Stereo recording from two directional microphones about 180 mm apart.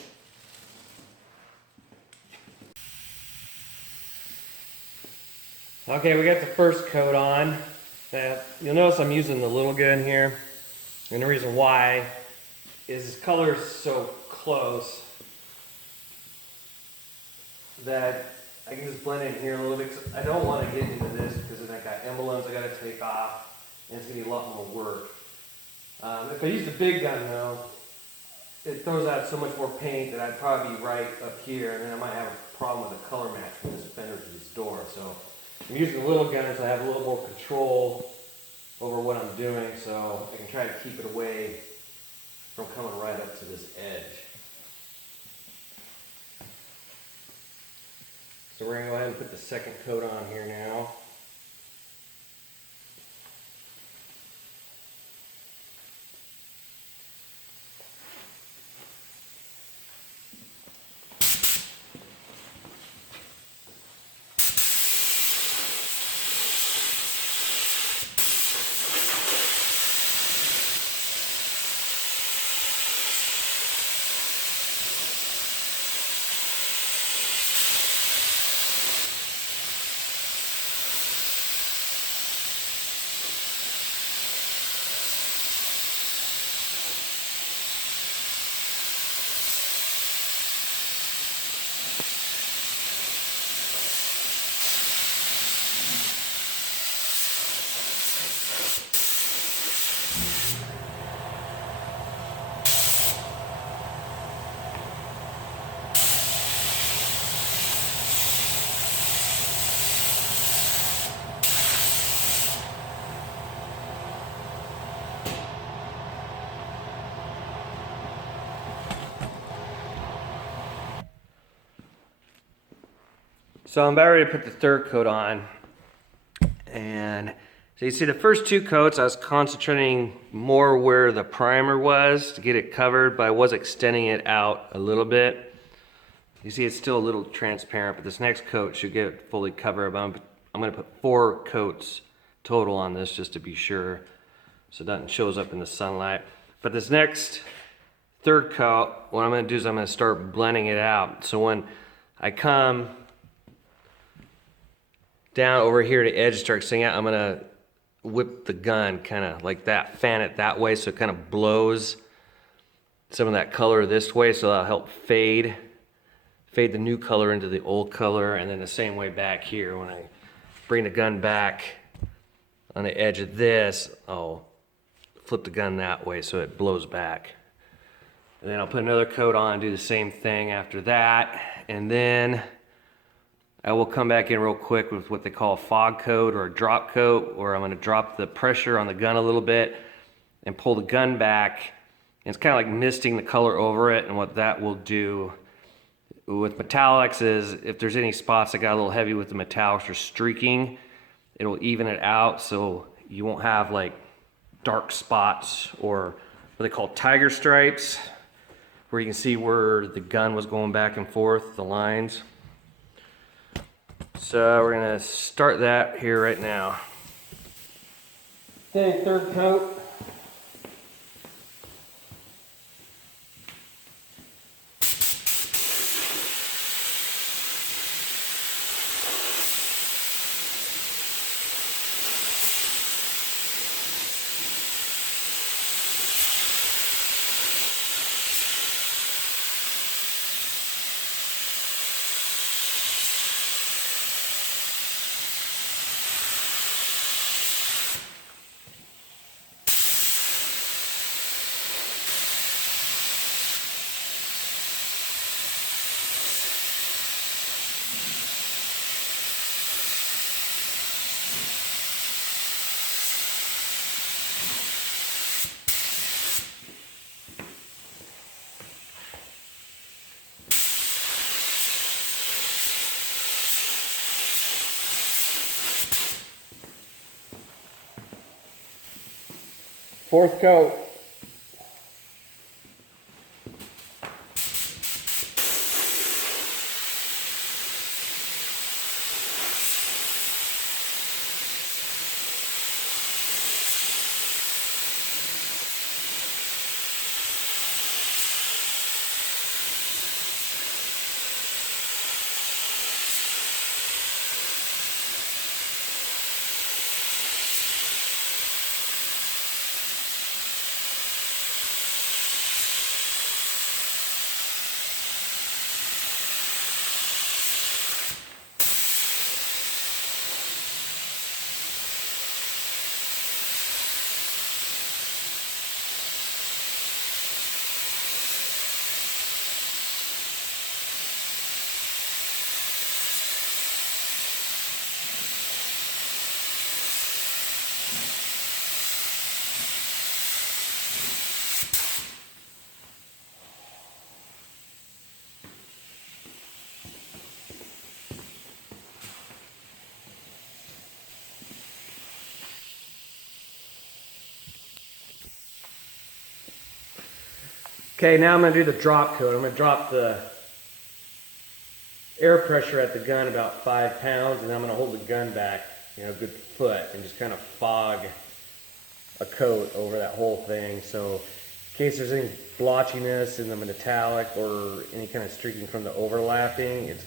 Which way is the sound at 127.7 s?
5° left (ahead or behind).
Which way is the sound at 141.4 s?
15° right (ahead or behind).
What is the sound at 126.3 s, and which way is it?
Computer keyboard, centre (ahead or behind).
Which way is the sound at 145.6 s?
10° right (ahead or behind).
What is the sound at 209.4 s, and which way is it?
Speech, 30° right (ahead or behind).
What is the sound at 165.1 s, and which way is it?
Speech, 15° right (ahead or behind).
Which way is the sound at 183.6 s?
10° right (ahead or behind).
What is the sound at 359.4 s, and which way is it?
Speech, 35° right (ahead or behind).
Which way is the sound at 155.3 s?
5° right (ahead or behind).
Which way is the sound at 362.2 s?
40° right (ahead or behind).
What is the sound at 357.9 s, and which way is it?
Speech, 10° right (ahead or behind).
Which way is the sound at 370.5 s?
25° right (ahead or behind).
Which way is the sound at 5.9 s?
50° right (ahead or behind).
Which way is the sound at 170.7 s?
10° right (ahead or behind).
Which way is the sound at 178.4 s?
25° right (ahead or behind).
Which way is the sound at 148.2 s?
20° right (ahead or behind).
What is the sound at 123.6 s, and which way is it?
Speech, 15° right (ahead or behind).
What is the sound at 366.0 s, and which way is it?
Speech, 45° right (ahead or behind).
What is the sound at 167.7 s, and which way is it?
Speech, 5° right (ahead or behind).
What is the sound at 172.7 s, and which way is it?
Speech, 10° right (ahead or behind).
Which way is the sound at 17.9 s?
25° right (ahead or behind).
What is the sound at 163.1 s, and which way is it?
Speech, 5° right (ahead or behind).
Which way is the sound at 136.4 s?
15° right (ahead or behind).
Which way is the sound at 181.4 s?
5° right (ahead or behind).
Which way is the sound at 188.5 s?
15° right (ahead or behind).